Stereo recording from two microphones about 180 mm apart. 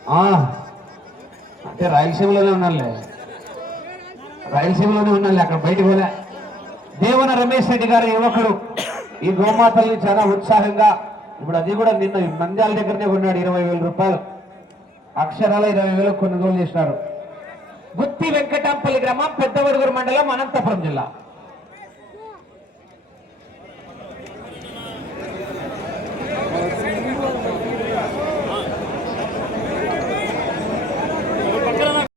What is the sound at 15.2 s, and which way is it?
A man's voice, 20° right (ahead or behind).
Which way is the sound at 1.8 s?
20° right (ahead or behind).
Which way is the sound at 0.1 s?
20° right (ahead or behind).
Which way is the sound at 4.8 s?
25° right (ahead or behind).